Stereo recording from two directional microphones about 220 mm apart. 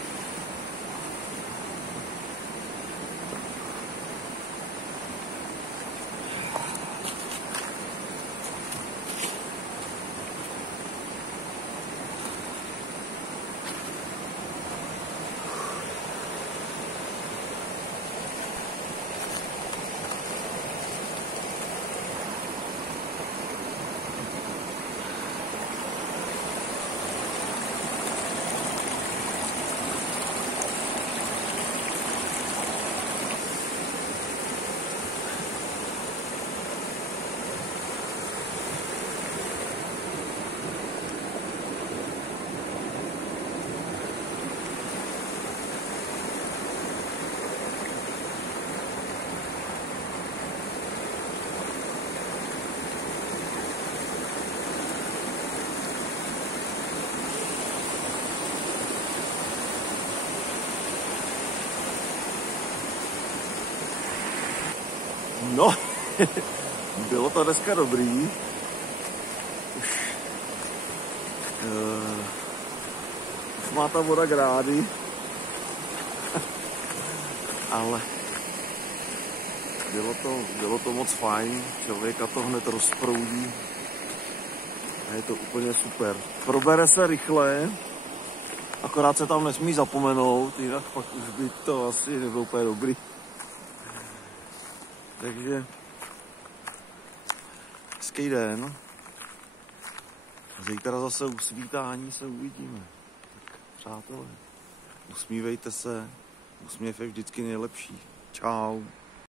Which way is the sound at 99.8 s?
15° left (ahead or behind).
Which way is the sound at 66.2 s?
5° left (ahead or behind).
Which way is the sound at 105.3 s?
Centre (ahead or behind).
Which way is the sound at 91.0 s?
25° right (ahead or behind).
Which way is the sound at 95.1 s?
10° left (ahead or behind).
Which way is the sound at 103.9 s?
10° left (ahead or behind).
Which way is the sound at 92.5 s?
5° left (ahead or behind).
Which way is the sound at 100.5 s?
10° left (ahead or behind).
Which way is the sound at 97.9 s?
Centre (ahead or behind).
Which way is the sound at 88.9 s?
5° left (ahead or behind).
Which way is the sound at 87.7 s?
35° right (ahead or behind).